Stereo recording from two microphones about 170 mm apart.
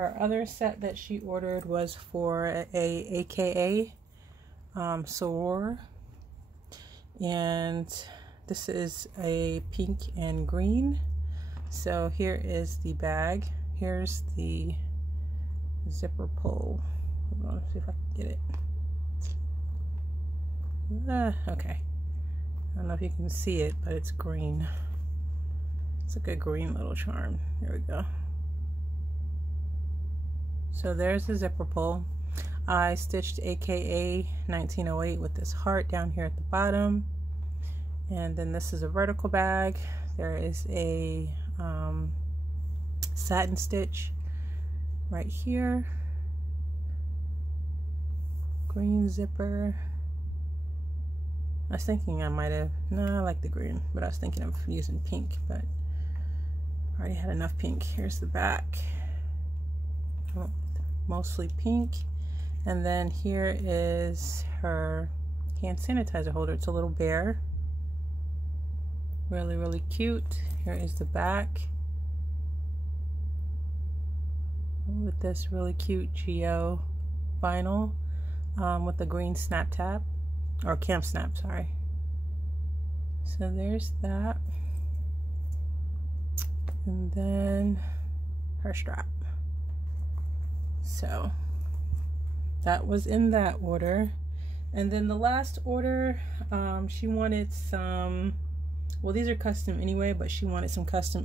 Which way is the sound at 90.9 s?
20° right (ahead or behind).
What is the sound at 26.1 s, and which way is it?
Speech, 10° right (ahead or behind).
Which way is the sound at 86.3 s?
10° right (ahead or behind).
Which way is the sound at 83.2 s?
10° right (ahead or behind).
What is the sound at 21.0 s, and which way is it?
Speech, 10° right (ahead or behind).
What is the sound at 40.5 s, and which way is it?
Speech, 15° right (ahead or behind).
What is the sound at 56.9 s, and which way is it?
Speech, 15° right (ahead or behind).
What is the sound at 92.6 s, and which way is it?
Speech, 25° right (ahead or behind).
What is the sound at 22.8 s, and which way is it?
Speech, 10° right (ahead or behind).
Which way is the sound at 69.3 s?
10° right (ahead or behind).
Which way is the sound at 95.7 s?
45° right (ahead or behind).